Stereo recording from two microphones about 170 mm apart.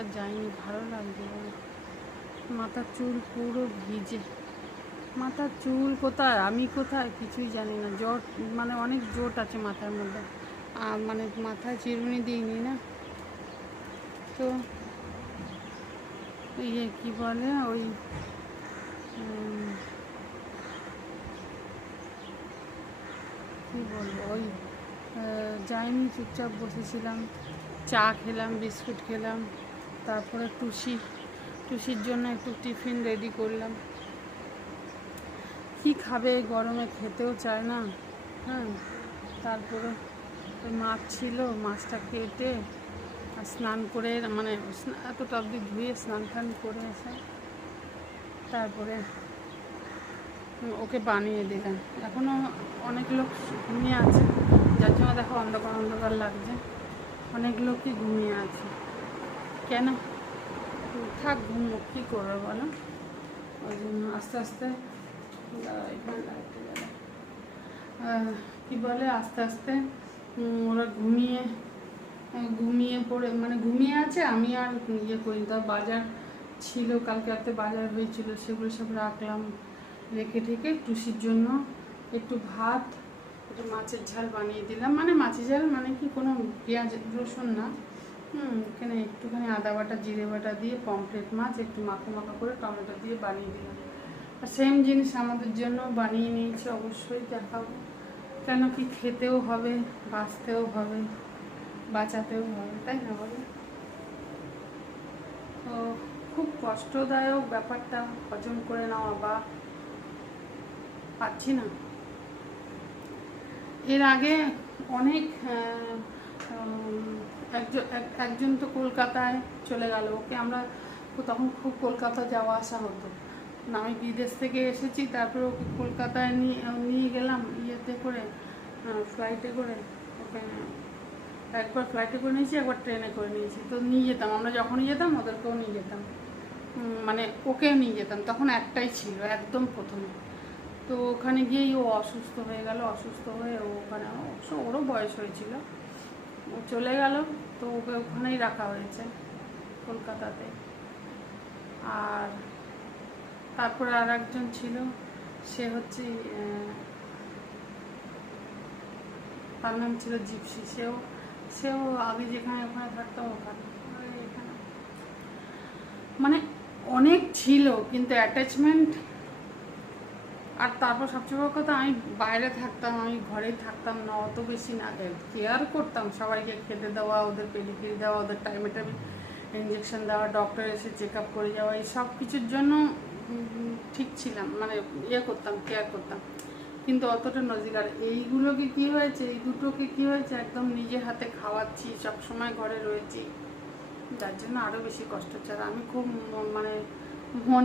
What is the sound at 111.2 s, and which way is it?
A woman's voice, 10° left (ahead or behind).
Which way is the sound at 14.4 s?
5° right (ahead or behind).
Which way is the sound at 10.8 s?
Centre (ahead or behind).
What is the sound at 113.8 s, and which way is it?
A woman's voice, 5° left (ahead or behind).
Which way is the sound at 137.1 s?
5° left (ahead or behind).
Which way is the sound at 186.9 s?
10° left (ahead or behind).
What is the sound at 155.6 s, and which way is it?
A woman's voice, 5° left (ahead or behind).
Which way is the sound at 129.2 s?
15° left (ahead or behind).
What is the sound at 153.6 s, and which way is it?
A woman's voice, 10° left (ahead or behind).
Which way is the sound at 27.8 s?
10° left (ahead or behind).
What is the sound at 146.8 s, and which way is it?
A woman's voice, 10° left (ahead or behind).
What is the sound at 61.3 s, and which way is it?
Speech, 5° left (ahead or behind).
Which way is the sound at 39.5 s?
20° left (ahead or behind).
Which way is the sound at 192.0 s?
10° left (ahead or behind).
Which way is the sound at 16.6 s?
5° left (ahead or behind).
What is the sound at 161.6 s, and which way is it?
A woman's voice, 10° left (ahead or behind).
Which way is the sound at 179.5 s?
15° left (ahead or behind).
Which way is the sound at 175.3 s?
20° left (ahead or behind).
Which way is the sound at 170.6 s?
10° left (ahead or behind).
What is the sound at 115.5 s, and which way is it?
A woman's voice, 15° left (ahead or behind).